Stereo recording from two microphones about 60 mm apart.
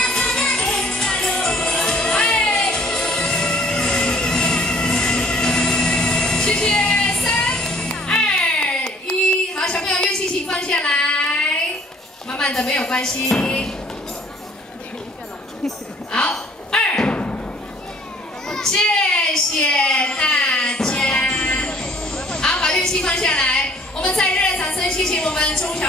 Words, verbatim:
谢谢，三二一，好，小朋友乐器请放下来，慢慢的没有关系。好，二，谢谢大家。好，把乐器放下来，我们再热烈掌声，谢谢我们中小。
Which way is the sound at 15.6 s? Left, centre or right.
Centre.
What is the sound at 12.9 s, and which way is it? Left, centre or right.
Speech, centre.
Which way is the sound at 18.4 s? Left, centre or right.
Centre.